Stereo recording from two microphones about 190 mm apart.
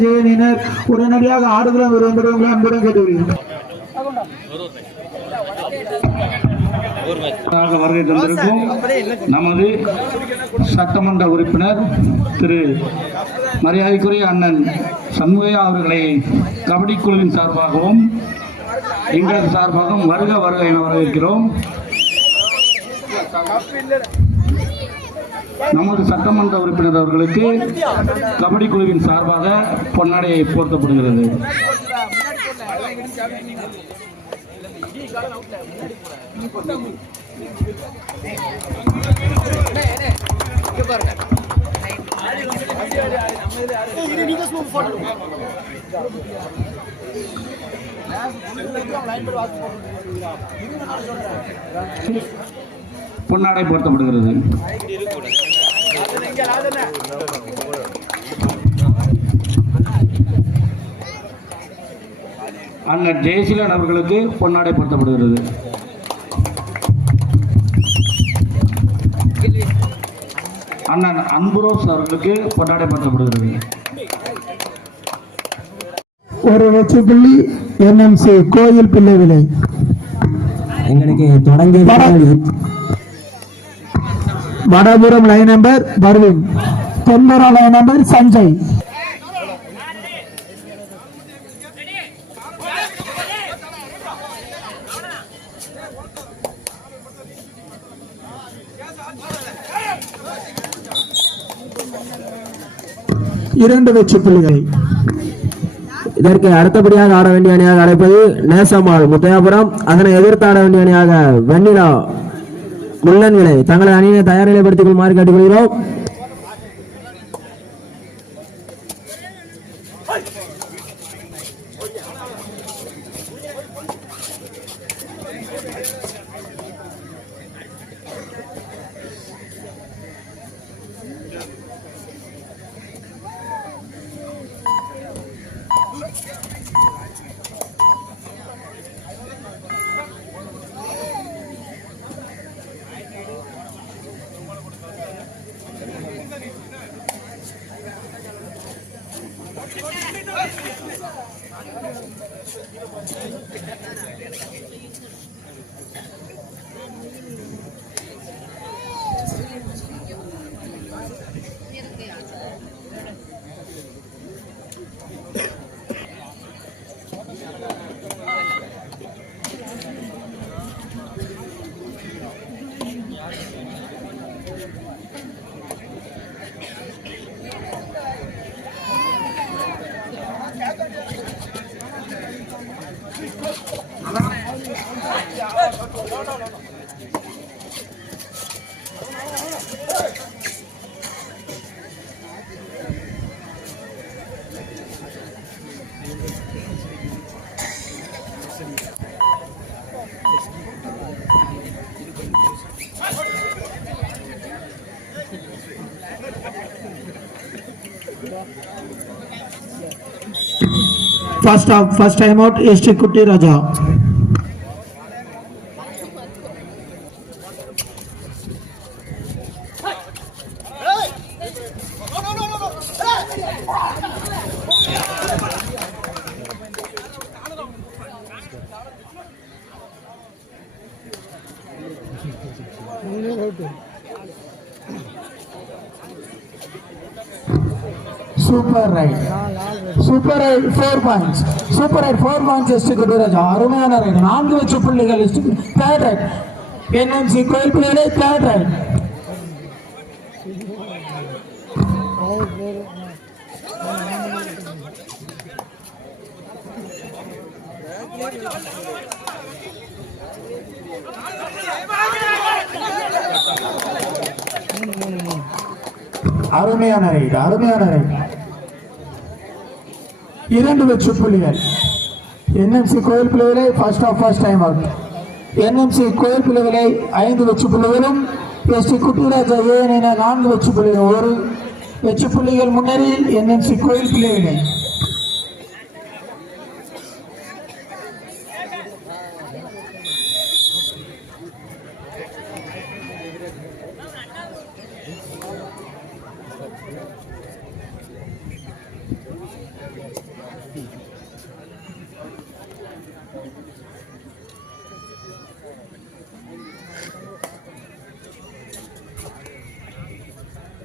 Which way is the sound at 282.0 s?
30° right (ahead or behind).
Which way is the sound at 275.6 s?
20° left (ahead or behind).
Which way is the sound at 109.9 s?
15° right (ahead or behind).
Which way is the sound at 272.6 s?
10° left (ahead or behind).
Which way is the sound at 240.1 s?
Centre (ahead or behind).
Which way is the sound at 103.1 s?
35° right (ahead or behind).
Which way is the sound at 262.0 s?
Centre (ahead or behind).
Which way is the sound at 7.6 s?
55° right (ahead or behind).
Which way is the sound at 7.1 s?
35° right (ahead or behind).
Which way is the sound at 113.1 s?
15° right (ahead or behind).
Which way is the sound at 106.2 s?
15° right (ahead or behind).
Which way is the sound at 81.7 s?
40° left (ahead or behind).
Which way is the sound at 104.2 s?
25° right (ahead or behind).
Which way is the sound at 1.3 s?
30° right (ahead or behind).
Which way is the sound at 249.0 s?
40° left (ahead or behind).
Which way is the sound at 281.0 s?
5° left (ahead or behind).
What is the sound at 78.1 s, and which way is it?
A man's voice, 35° left (ahead or behind).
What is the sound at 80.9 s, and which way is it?
Speech, 30° left (ahead or behind).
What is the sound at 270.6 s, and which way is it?
A man's voice, 10° left (ahead or behind).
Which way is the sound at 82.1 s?
60° left (ahead or behind).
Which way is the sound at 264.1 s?
50° right (ahead or behind).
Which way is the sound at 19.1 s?
60° right (ahead or behind).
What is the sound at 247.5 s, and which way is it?
A man's voice, 30° left (ahead or behind).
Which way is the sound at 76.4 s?
65° left (ahead or behind).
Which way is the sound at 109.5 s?
5° right (ahead or behind).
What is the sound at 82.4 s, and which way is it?
Music, 30° left (ahead or behind).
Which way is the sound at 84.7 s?
30° left (ahead or behind).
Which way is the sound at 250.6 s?
50° left (ahead or behind).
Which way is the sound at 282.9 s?
Centre (ahead or behind).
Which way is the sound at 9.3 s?
60° right (ahead or behind).